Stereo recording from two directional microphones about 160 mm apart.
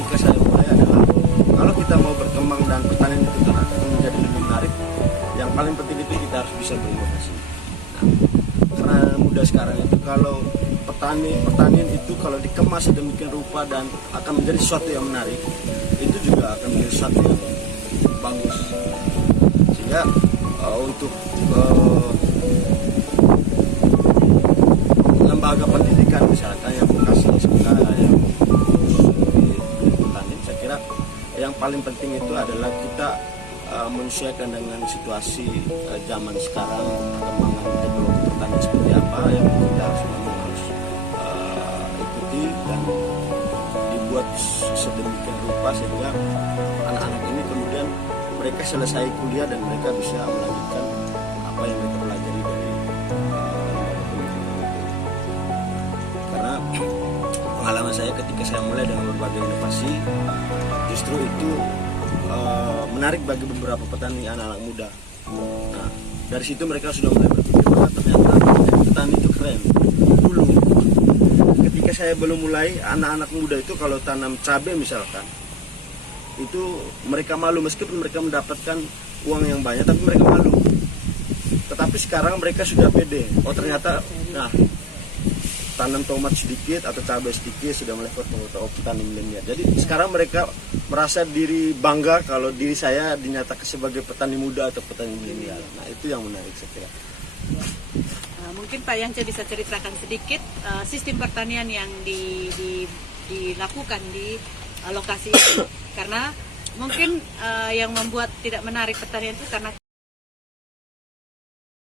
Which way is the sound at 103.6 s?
Centre (ahead or behind).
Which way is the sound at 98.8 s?
5° left (ahead or behind).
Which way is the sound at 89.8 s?
15° right (ahead or behind).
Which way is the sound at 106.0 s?
Centre (ahead or behind).